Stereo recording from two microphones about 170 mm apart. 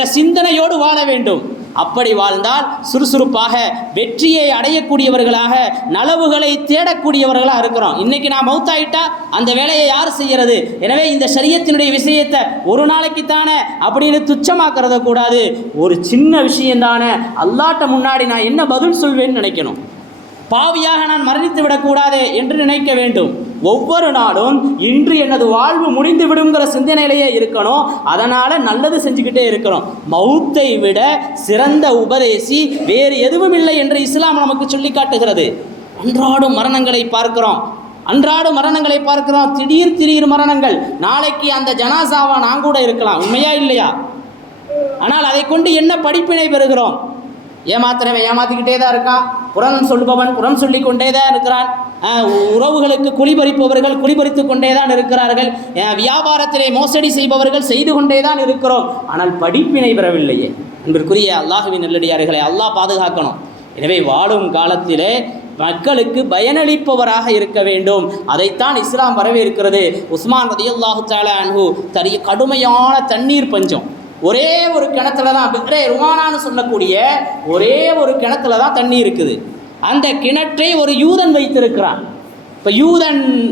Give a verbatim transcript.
சிந்தனையோடு வாழ வேண்டும். அப்படி வாழ்ந்தால் சுறுசுறுப்பாக வெற்றியை அடையக்கூடியவர்களாக, நலவுகளை தேடக்கூடியவர்களாக இருக்கிறோம். இன்னைக்கு நான் மௌத்தாயிட்டா அந்த வேலையை யார் செய்கிறது? எனவே இந்த ஷரியத்தினுடைய விஷயத்தை ஒரு நாளைக்கு தானே அப்படின்னு துச்சமாக்கிறத கூடாது. ஒரு சின்ன விஷயம் தானே, அல்லாஹ்ட்ட முன்னாடி நான் என்ன பதில் சொல்வேன்னு நினைக்கணும். பாவியாக நான் மரணித்து விடக்கூடாதே என்று நினைக்க வேண்டும். ஒவ்வொரு நாளும் இன்று எனது வாழ்வு முடிந்து விடுங்கிற சிந்தனையிலேயே இருக்கணும். அதனால் நல்லது செஞ்சுக்கிட்டே இருக்கிறோம். மௌத்தை விட சிறந்த உபதேசி வேறு எதுவும் இல்லை என்று இஸ்லாம் நமக்கு சொல்லி காட்டுகிறது. அன்றாடும் மரணங்களை பார்க்கிறோம் அன்றாடும் மரணங்களை பார்க்கிறோம் திடீர் திடீர் மரணங்கள். நாளைக்கு அந்த ஜனாசாவா நான் கூட இருக்கலாம், உண்மையா இல்லையா? ஆனால் அதை கொண்டு என்ன படிப்பினை பெறுகிறோம்? ஏமாத்தினவன் ஏமாத்திக்கிட்டே தான் இருக்கான், புறம் சொல்பவன் புறம் சொல்லி கொண்டே தான் இருக்கிறான், உறவுகளுக்கு குளிபறிப்பவர்கள் குளிபறித்து கொண்டே தான் இருக்கிறார்கள், வியாபாரத்திலே மோசடி செய்பவர்கள் செய்து கொண்டே தான் இருக்கிறோம். ஆனால் படிப்பினை பெறவில்லையே. என்பதற்குரிய அல்லாஹுவின் நல்லடியார்களை அல்லாஹ் பாதுகாக்கணும். எனவே வாழும் காலத்திலே மக்களுக்கு பயனளிப்பவராக இருக்க வேண்டும். அதைத்தான் இஸ்லாம் வரவேற்கிறது. உஸ்மான் ரலியல்லாஹு தஆலா அன்ஹு தரிய கடுமையான தண்ணீர் பஞ்சம், ஒரே ஒரு கிணத்துல தான், பிக்ரே ருவானான்னு சொல்லக்கூடிய ஒரே ஒரு கிணத்துல தான் தண்ணி இருக்குது. அந்த கிணற்றை ஒரு யூதன் வைத்திருக்கிறான். இப்போ யூதன்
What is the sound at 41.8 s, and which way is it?
Speech, 20° right (ahead or behind).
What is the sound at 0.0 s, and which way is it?
A woman's voice, 35° right (ahead or behind).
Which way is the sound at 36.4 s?
25° right (ahead or behind).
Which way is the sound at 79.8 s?
40° right (ahead or behind).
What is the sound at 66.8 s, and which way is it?
A woman's voice, 20° right (ahead or behind).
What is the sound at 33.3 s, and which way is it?
Speech, 20° right (ahead or behind).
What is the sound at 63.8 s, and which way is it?
A man's voice, 40° right (ahead or behind).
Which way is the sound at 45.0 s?
35° right (ahead or behind).